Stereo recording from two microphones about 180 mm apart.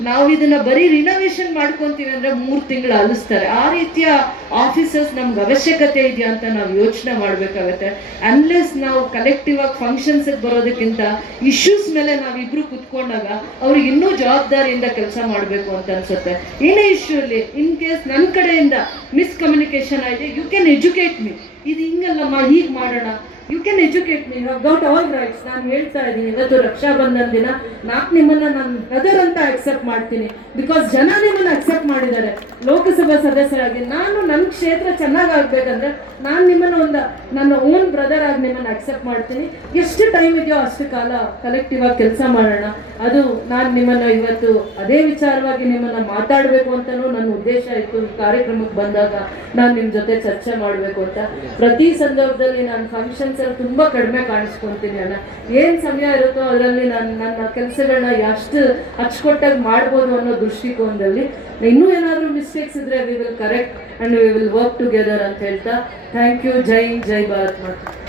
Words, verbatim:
ನಾವು ಇದನ್ನ ಬರೀ ರಿನೋವೇಷನ್ ಮಾಡ್ಕೊಂತೀವಿ ಅಂದ್ರೆ ಮೂರು ತಿಂಗಳು ಅಲಿಸ್ತಾರೆ. ಆ ರೀತಿಯ ಆಫೀಸರ್ಸ್ ನಮ್ಗೆ ಅವಶ್ಯಕತೆ ಇದೆಯಾ ಅಂತ ನಾವು ಯೋಚನೆ ಮಾಡ್ಬೇಕಾಗತ್ತೆ. ಅನ್ಲೆಸ್ ನಾವು ಕಲೆಕ್ಟಿವ್ ಆಗಿ ಫಂಕ್ಷನ್ಸ್ ಬರೋದಕ್ಕಿಂತ ಇಶ್ಯೂಸ್ ಮೇಲೆ ನಾವಿಬ್ರು ಕುತ್ಕೊಂಡಾಗ ಅವ್ರಿಗೆ ಇನ್ನೂ ಜವಾಬ್ದಾರಿಯಿಂದ ಕೆಲಸ ಮಾಡಬೇಕು ಅಂತ ಅನ್ಸುತ್ತೆ. ಏನೇ ಇಶ್ಯೂ ಇಲ್ಲಿ ಇನ್ ಕೇಸ್ ನನ್ನ ಕಡೆಯಿಂದ ಮಿಸ್ಕಮ್ಯುನಿಕೇಶನ್ ಆಗಿದೆ, ಯು ಕ್ಯಾನ್ ಎಜುಕೇಟ್ ಮೀ, ಇದು ಹಿಂಗಲ್ಲಮ್ಮ ಹೀಗೆ ಮಾಡೋಣ, you can educate me, you gout all rights. ನಾನು ಹೇಳ್ತಾ ಇದ್ದೀನಿ, ಇವತ್ತು ರಕ್ಷಾ ಬಂಧನ ದಿನ ನಾಲ್ಕು ನಿಮ್ಮನ್ನ ನಾನು ಬ್ರದರ್ ಅಂತ ಅಕ್ಸೆಪ್ಟ್ ಮಾಡ್ತೀನಿ, ಬಿಕಾಸ್ ಜನ ನಿಮ್ಮನ್ನ ಅಕ್ಸೆಪ್ಟ್ ಮಾಡಿದ್ದಾರೆ ಲೋಕಸಭಾ ಸದಸ್ಯರಾಗಿ. ನಾನು ನನ್ನ ಕ್ಷೇತ್ರ ಚೆನ್ನಾಗಾಗಬೇಕಂದ್ರೆ ನಾನು ನಿಮ್ಮನ್ನ ಒಂದು ನನ್ನ ಓನ್ ಬ್ರದರ್ ಆಗಿ ನಿಮ್ಮನ್ನ ಅಕ್ಸೆಪ್ಟ್ ಮಾಡ್ತೀನಿ. ಎಷ್ಟು ಟೈಮ್ ಇದೆಯೋ ಅಷ್ಟು ಕಾಲ ಕಲೆಕ್ಟಿವ್ ಆಗಿ ಕೆಲಸ ಮಾಡೋಣ. ಅದು ನಾನು ನಿಮ್ಮನ್ನ ಇವತ್ತು ಅದೇ ವಿಚಾರವಾಗಿ ನಿಮ್ಮನ್ನ ಮಾತಾಡಬೇಕು ಅಂತಲೂ ನನ್ನ ಉದ್ದೇಶ ಇತ್ತು. ಕಾರ್ಯಕ್ರಮಕ್ಕೆ ಬಂದಾಗ ನಾನು ನಿಮ್ಮ ಜೊತೆ ಚರ್ಚೆ ಮಾಡಬೇಕು ಅಂತ. ಪ್ರತಿ ಸಂದರ್ಭದಲ್ಲಿ ನಾನು ಫಂಕ್ಷನ್ಸ್ ಅಲ್ಲಿ ತುಂಬಾ ಕಡಿಮೆ ಕಾಣಿಸ್ಕೊಂತೀನಿ ಅಲ್ಲ, ಏನ್ ಸಮಯ ಇರುತ್ತೋ ಅದರಲ್ಲಿ ನಾನು ನನ್ನ ಕೆಲಸಗಳನ್ನ ಎಷ್ಟು ಅಚ್ಚುಕಟ್ಟಾಗಿ ಮಾಡ್ಬೋದು ಅನ್ನೋ ದೃಷ್ಟಿಕೋನದಲ್ಲಿ ಇನ್ನೂ ಏನಾದರೂ ಮಿಸ್ಟೇಕ್ಸ್ ಇದ್ರೆ we will correct and we will work together ಅಂತ ಹೇಳ್ತಾ thank you. Jai Jai Bharat Mata.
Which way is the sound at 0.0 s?
45° left (ahead or behind).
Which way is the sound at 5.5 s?
50° left (ahead or behind).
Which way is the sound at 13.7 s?
45° left (ahead or behind).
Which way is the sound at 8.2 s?
45° left (ahead or behind).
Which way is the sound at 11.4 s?
45° left (ahead or behind).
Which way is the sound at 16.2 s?
45° left (ahead or behind).